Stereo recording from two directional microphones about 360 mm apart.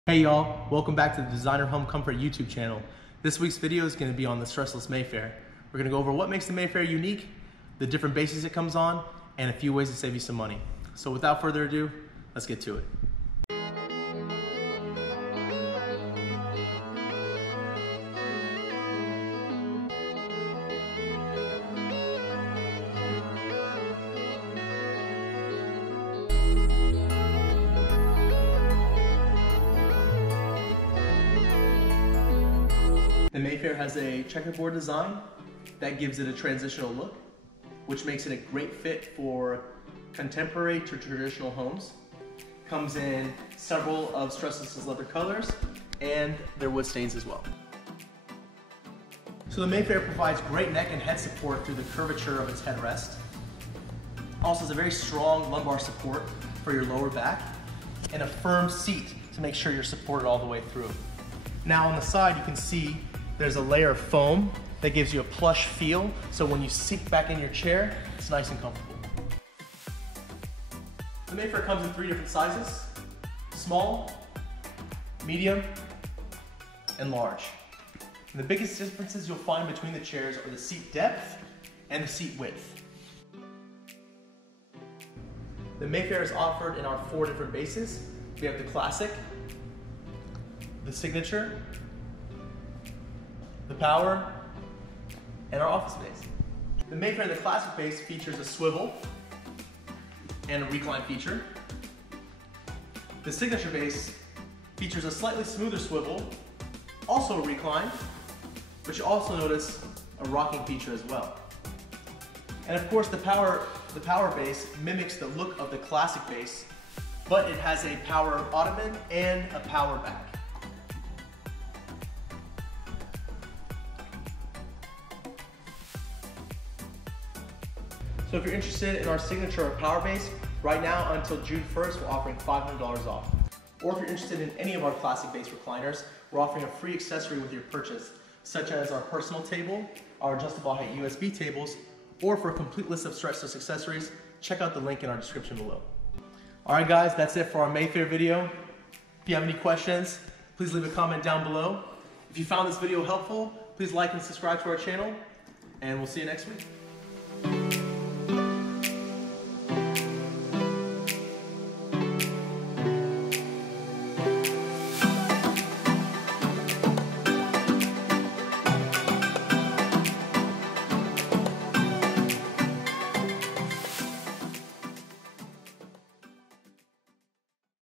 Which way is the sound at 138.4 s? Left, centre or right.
Centre.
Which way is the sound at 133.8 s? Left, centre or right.
Centre.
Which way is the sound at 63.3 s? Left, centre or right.
Centre.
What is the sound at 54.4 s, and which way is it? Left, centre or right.
A man's voice, centre.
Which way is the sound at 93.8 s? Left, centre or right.
Centre.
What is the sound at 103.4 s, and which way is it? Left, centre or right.
A man's voice, centre.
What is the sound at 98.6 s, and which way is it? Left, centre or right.
A man's voice, centre.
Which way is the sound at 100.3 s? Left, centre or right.
Centre.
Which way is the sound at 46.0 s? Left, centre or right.
Centre.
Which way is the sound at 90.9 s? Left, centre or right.
Centre.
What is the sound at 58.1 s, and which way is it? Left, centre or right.
A man's voice, centre.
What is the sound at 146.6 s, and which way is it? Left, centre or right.
A man's voice, centre.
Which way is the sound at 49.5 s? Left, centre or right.
Centre.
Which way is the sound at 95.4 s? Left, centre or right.
Centre.